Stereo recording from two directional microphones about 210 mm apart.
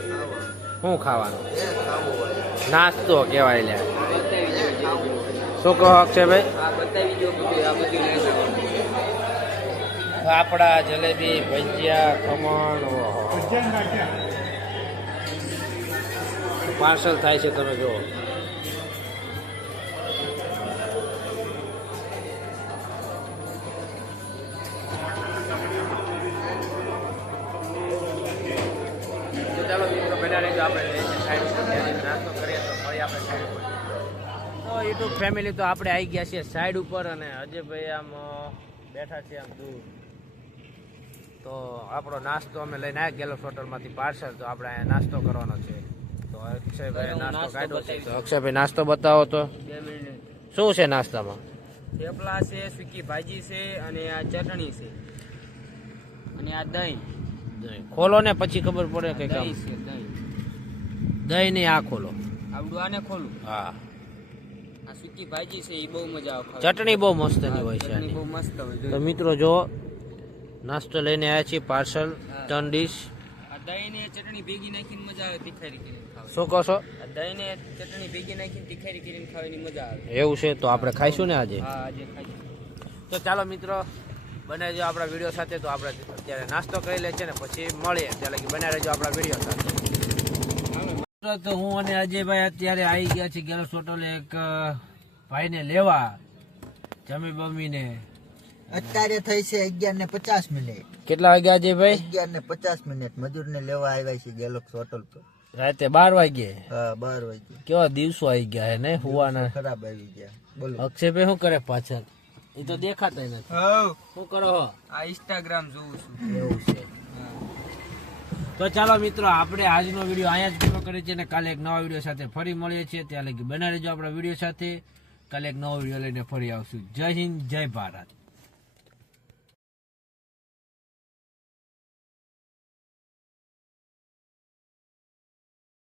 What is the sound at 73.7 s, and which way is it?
Speech, 35° left (ahead or behind).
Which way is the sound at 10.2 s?
5° right (ahead or behind).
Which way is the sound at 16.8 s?
25° right (ahead or behind).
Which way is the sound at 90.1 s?
40° left (ahead or behind).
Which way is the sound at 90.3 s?
20° left (ahead or behind).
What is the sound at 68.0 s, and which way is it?
Speech, 15° left (ahead or behind).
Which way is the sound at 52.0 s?
10° left (ahead or behind).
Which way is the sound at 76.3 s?
10° left (ahead or behind).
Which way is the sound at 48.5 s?
10° right (ahead or behind).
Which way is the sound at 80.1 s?
Centre (ahead or behind).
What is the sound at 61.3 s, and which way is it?
Speech, 5° left (ahead or behind).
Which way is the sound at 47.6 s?
10° left (ahead or behind).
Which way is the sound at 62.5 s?
20° left (ahead or behind).